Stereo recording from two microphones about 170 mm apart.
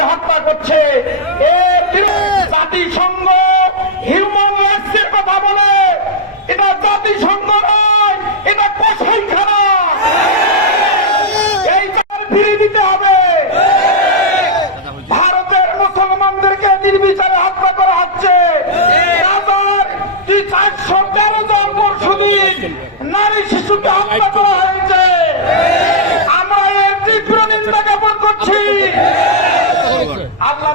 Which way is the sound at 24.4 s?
40° left (ahead or behind).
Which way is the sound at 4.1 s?
45° left (ahead or behind).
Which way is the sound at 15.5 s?
40° left (ahead or behind).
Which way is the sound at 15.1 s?
45° left (ahead or behind).